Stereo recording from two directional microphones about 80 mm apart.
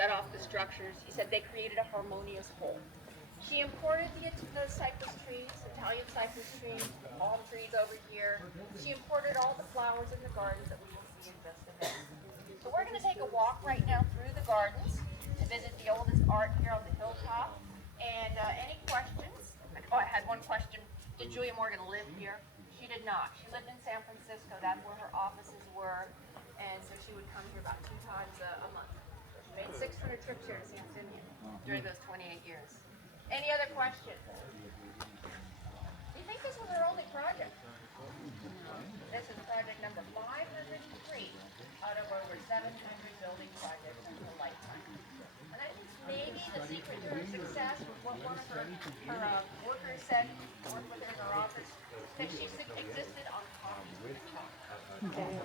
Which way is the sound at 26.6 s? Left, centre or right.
Right.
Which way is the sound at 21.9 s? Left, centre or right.
Right.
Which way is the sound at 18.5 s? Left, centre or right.
Right.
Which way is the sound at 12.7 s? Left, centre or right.
Right.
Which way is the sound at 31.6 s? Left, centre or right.
Right.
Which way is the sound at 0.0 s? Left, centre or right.
Right.